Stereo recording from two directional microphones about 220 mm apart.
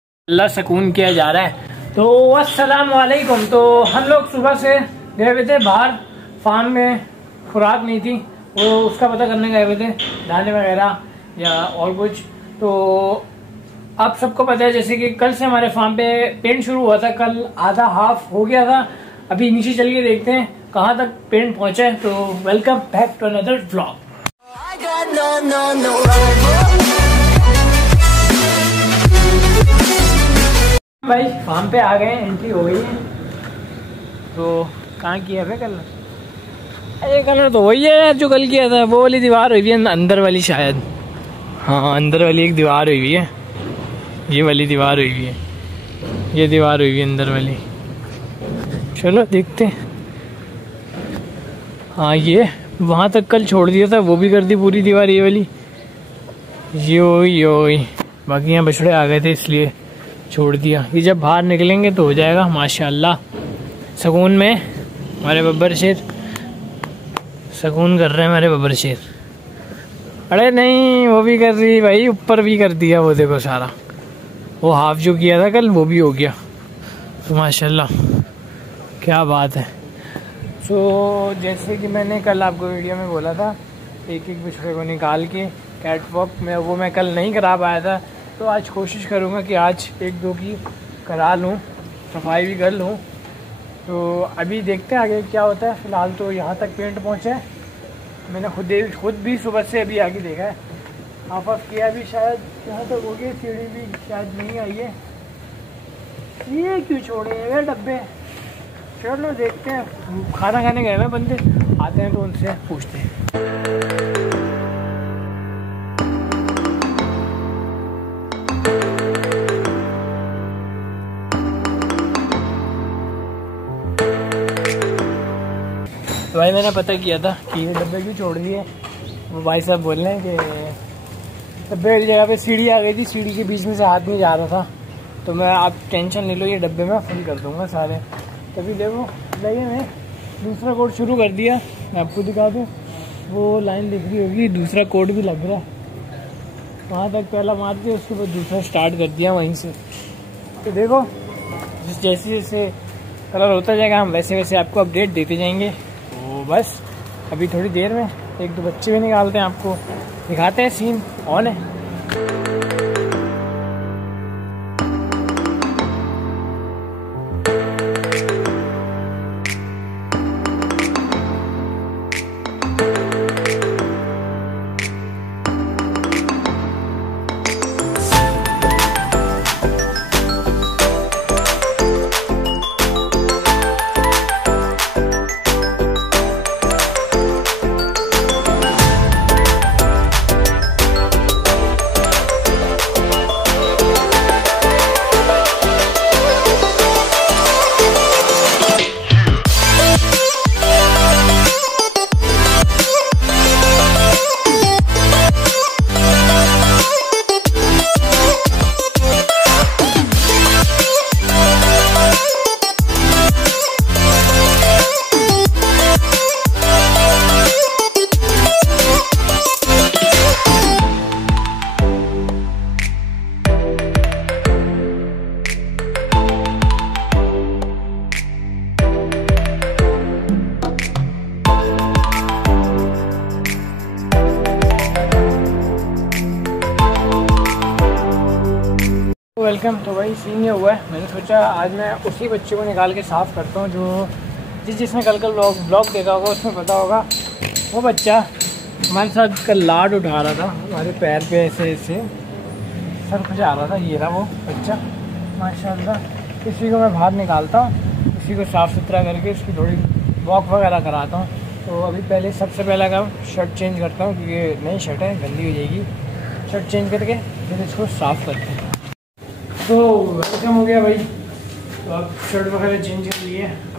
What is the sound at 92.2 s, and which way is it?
Speech, centre (ahead or behind).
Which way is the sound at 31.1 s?
5° left (ahead or behind).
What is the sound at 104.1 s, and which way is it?
Speech, centre (ahead or behind).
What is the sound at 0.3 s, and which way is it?
Speech, centre (ahead or behind).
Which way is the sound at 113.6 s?
Centre (ahead or behind).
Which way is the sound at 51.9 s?
5° right (ahead or behind).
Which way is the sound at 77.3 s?
25° right (ahead or behind).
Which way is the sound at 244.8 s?
Centre (ahead or behind).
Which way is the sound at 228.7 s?
Centre (ahead or behind).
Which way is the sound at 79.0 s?
30° right (ahead or behind).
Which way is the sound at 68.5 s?
Centre (ahead or behind).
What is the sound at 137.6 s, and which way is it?
Speech, 15° left (ahead or behind).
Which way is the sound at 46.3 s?
Centre (ahead or behind).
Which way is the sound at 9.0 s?
5° left (ahead or behind).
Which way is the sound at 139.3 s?
Centre (ahead or behind).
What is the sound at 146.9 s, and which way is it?
Speech, 30° left (ahead or behind).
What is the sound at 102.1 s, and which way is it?
Speech, 5° right (ahead or behind).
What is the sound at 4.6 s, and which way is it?
A man's voice, 5° left (ahead or behind).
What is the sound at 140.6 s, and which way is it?
Speech, 25° left (ahead or behind).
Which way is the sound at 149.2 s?
20° left (ahead or behind).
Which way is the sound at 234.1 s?
Centre (ahead or behind).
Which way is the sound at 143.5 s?
35° left (ahead or behind).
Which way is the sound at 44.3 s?
Centre (ahead or behind).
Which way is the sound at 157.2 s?
5° left (ahead or behind).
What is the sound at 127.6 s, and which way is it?
Speech, 15° left (ahead or behind).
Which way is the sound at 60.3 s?
25° right (ahead or behind).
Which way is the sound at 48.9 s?
5° right (ahead or behind).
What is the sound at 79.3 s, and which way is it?
A man's voice, 15° right (ahead or behind).